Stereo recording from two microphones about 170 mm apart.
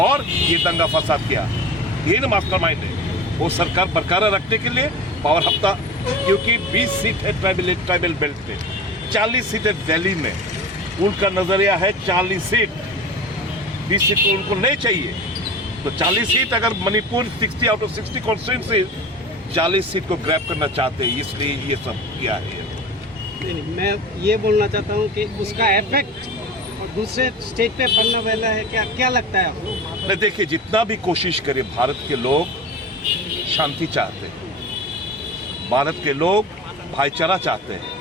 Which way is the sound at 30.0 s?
25° right (ahead or behind).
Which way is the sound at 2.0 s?
30° right (ahead or behind).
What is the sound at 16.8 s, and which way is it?
Speech, 25° right (ahead or behind).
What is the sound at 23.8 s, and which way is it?
Speech, 65° right (ahead or behind).